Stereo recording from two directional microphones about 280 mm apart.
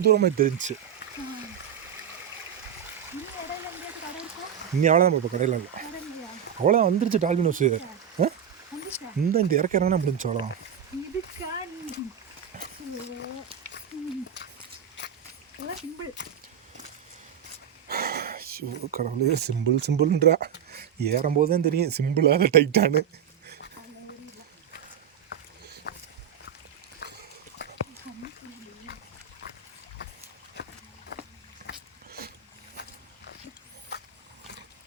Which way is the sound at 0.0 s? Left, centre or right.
Right.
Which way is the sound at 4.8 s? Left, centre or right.
Right.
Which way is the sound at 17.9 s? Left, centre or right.
Right.